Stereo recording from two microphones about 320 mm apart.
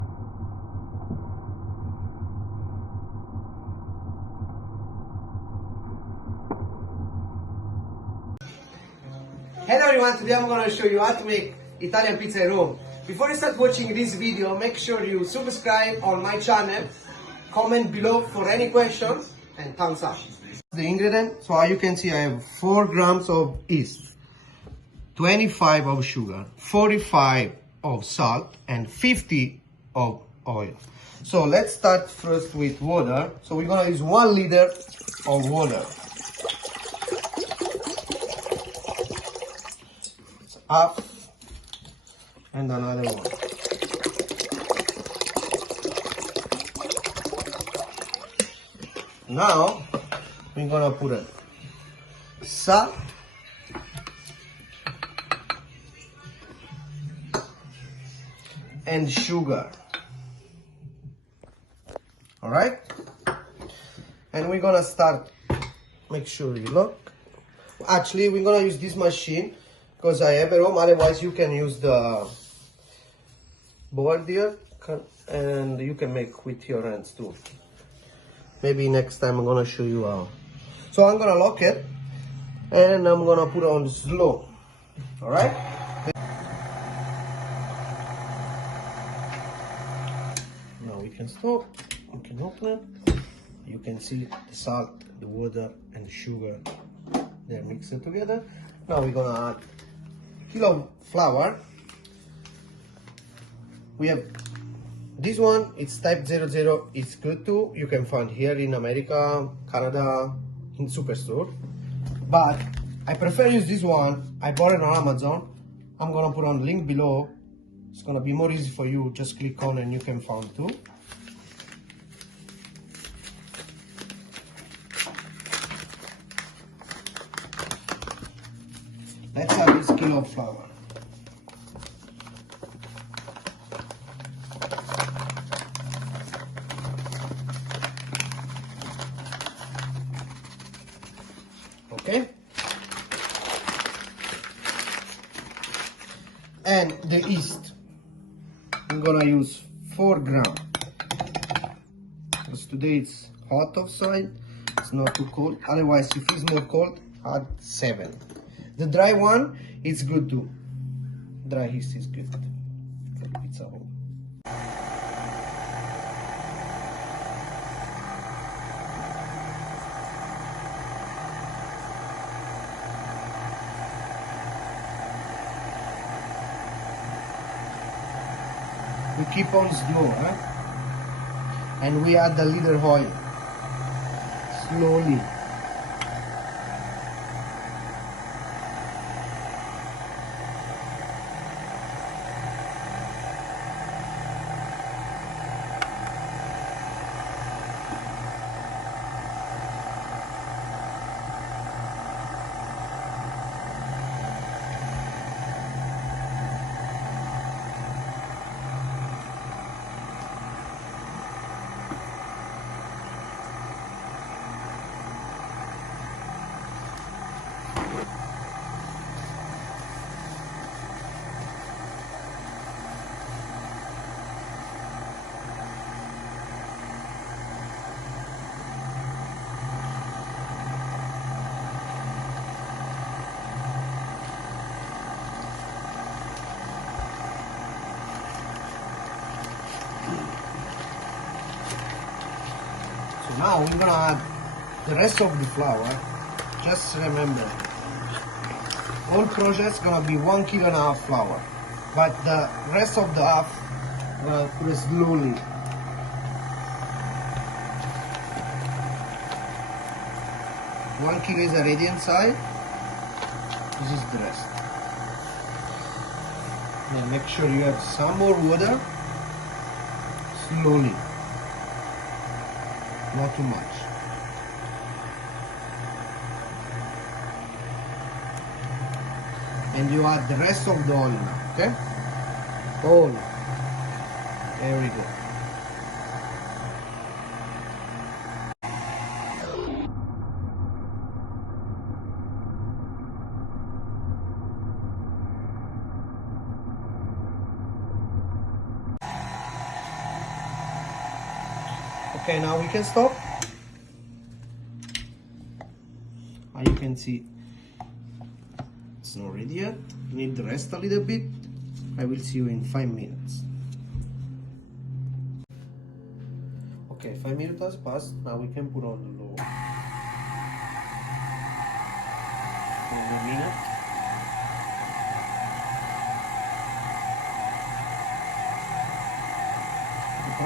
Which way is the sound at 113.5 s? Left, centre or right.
Centre.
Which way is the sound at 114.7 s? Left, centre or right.
Centre.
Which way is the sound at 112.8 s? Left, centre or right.
Centre.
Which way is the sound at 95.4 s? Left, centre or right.
Right.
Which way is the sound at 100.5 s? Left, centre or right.
Centre.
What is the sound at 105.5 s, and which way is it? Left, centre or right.
Speech, centre.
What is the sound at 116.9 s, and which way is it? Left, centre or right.
Speech, centre.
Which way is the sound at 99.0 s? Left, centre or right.
Centre.